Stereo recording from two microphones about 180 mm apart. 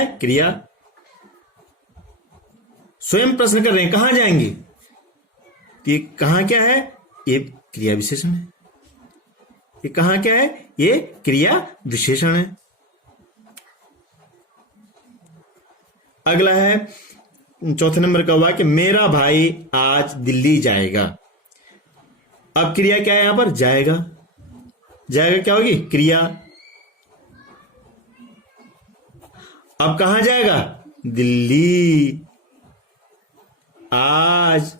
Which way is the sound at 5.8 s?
55° left (ahead or behind).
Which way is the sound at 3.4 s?
55° left (ahead or behind).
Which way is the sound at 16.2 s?
50° left (ahead or behind).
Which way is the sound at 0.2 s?
50° left (ahead or behind).